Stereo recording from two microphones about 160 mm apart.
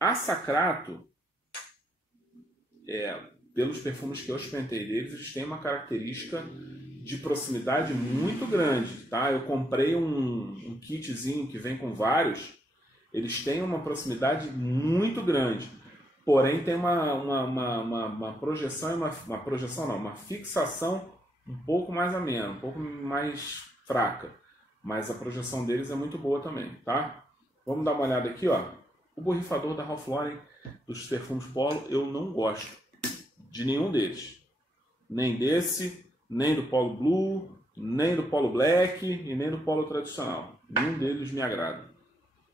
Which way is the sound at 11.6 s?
20° left (ahead or behind).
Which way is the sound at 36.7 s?
25° left (ahead or behind).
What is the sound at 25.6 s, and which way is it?
Speech, 20° left (ahead or behind).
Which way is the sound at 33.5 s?
25° left (ahead or behind).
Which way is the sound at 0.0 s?
25° left (ahead or behind).